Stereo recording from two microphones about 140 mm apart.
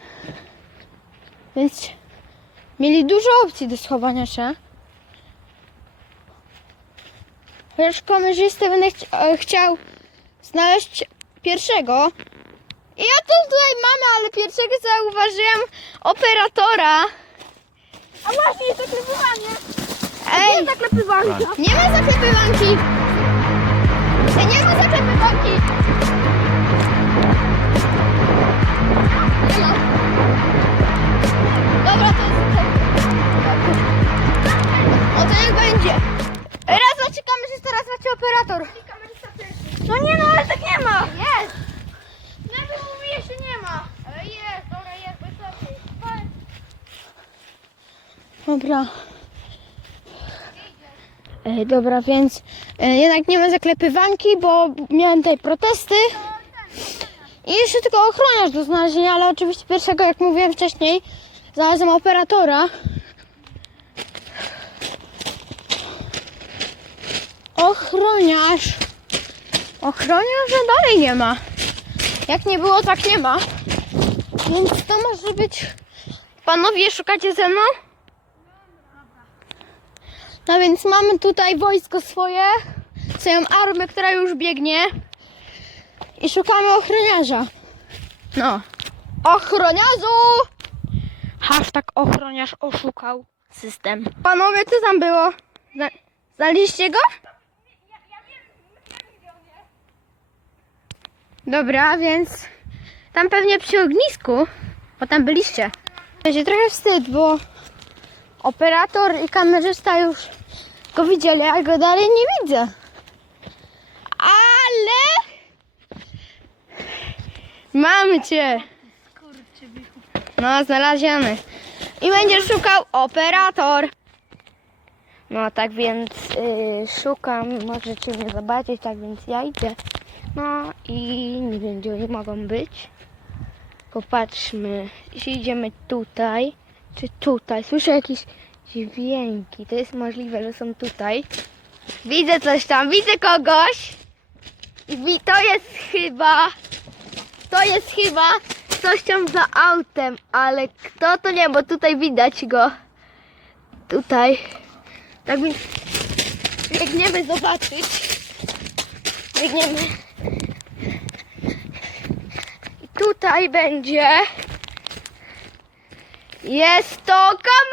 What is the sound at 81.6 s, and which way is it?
Speech, 25° left (ahead or behind).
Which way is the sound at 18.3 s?
35° left (ahead or behind).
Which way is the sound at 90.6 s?
70° right (ahead or behind).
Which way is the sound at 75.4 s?
90° left.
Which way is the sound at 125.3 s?
5° left (ahead or behind).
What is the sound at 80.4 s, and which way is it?
Speech, 50° left (ahead or behind).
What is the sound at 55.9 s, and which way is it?
Speech, 50° left (ahead or behind).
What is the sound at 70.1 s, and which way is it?
Speech, 15° left (ahead or behind).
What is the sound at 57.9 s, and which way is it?
Speech, 40° left (ahead or behind).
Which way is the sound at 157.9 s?
80° right.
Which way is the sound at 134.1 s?
5° left (ahead or behind).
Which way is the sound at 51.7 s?
25° left (ahead or behind).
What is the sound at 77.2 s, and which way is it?
Speech, 15° right (ahead or behind).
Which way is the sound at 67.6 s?
35° left (ahead or behind).